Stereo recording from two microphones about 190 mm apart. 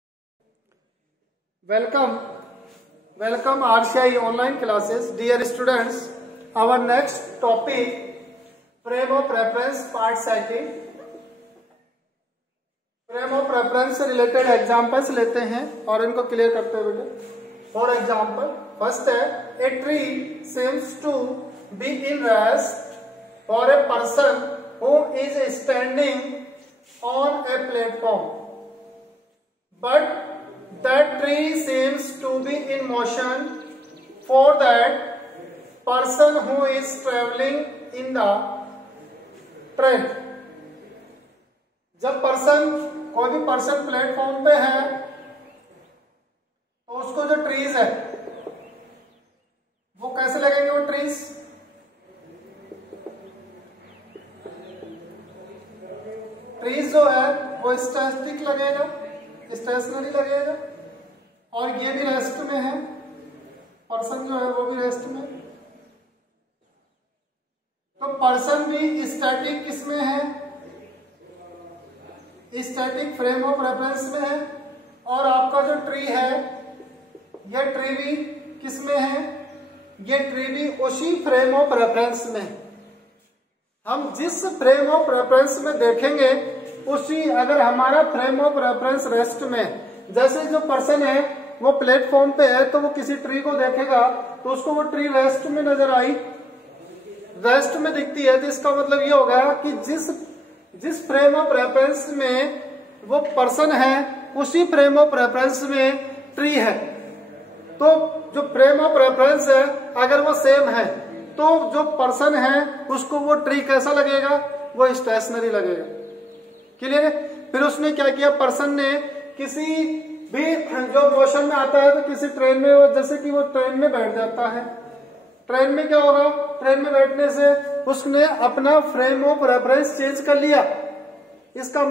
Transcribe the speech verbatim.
Welcome, welcome R C I online classes. Dear students, our next topic, frame of reference part second. Frame of reference से related examples लेते हैं और इनको clear करते हैं बेटे. फॉर एग्जांपल फर्स्ट है, a tree seems to be in rest for a person who is standing on a platform, but that tree seems to be in motion for that person who is travelling in the train. जब person कोई भी person platform पे है तो उसको जो trees है वो कैसे लगेंगे? वो ट्रीज ट्रीज जो है वो स्टैटिक लगेगा, स्टेशनरी लगेगा, और ये भी रेस्ट में है, पर्सन जो है वो भी रेस्ट में. तो पर्सन भी स्टैटिक किसमें है? स्टैटिक फ्रेम ऑफ रेफरेंस में है. और आपका जो ट्री है ये ट्री भी किसमें है? ये ट्री भी उसी फ्रेम ऑफ रेफरेंस में. हम जिस फ्रेम ऑफ रेफरेंस में देखेंगे उसी, अगर हमारा फ्रेम ऑफ रेफरेंस रेस्ट में, जैसे जो पर्सन है वो प्लेटफॉर्म पे है तो वो किसी ट्री को देखेगा तो उसको वो ट्री रेस्ट में नजर आई, रेस्ट में दिखती है. तो इसका मतलब ये हो गया कि जिस जिस फ्रेम ऑफ रेफरेंस में वो पर्सन है उसी फ्रेम ऑफ रेफरेंस में ट्री है. तो जो फ्रेम ऑफ रेफरेंस है अगर वो सेम है तो जो पर्सन है उसको वो ट्री कैसा लगेगा? वो स्टेशनरी लगेगा. क्लियर है? फिर उसने क्या किया, पर्सन ने किसी भी जो मोशन में आता है तो किसी ट्रेन में, वो जैसे कि वो ट्रेन में बैठ जाता है. ट्रेन में क्या होगा? ट्रेन में बैठने से उसने अपना फ्रेम ऑफ रेफरेंस चेंज कर लिया. इसका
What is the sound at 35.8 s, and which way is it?
A woman's voice, 15° right (ahead or behind).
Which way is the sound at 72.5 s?
25° right (ahead or behind).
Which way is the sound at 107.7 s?
15° left (ahead or behind).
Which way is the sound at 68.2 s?
25° right (ahead or behind).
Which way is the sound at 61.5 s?
25° right (ahead or behind).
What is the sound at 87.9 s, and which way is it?
A woman's voice, 10° left (ahead or behind).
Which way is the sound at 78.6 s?
25° right (ahead or behind).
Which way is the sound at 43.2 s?
25° right (ahead or behind).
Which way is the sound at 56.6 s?
25° right (ahead or behind).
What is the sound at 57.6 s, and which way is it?
A woman's voice, 20° right (ahead or behind).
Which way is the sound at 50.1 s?
25° right (ahead or behind).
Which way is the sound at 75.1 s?
20° right (ahead or behind).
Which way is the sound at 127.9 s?
20° left (ahead or behind).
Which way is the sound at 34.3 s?
5° left (ahead or behind).